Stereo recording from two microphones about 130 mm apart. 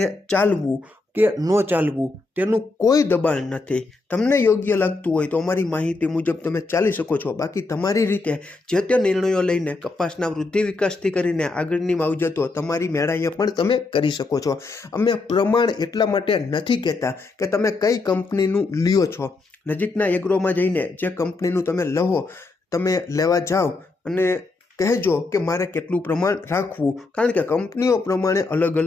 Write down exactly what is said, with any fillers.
ચાલવું કે ન ચાલવું તેનું કોઈ દબાણ નથી. તમને યોગ્ય લાગતું હોય તો અમારી માહિતી મુજબ તમે ચાલી શકો છો, બાકી તમારી રીતે જે તે નિર્ણયો લઈને કપાસના વૃદ્ધિ વિકાસથી કરીને આગળની માવજતો તમારી મેળાએ પણ તમે કરી શકો છો. અમે પ્રમાણ એટલા માટે નથી કહેતા કે તમે કઈ કંપનીનું લ્યો છો. નજીકના એગ્રોમાં જઈને જે કંપનીનું તમે લહો તમે લેવા જાઓ અને કહેજો કે મારે કેટલું પ્રમાણ રાખવું, કારણ કે કંપનીઓ પ્રમાણે અલગ અલગ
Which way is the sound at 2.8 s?
25° left (ahead or behind).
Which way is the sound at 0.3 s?
15° left (ahead or behind).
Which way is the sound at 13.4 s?
35° left (ahead or behind).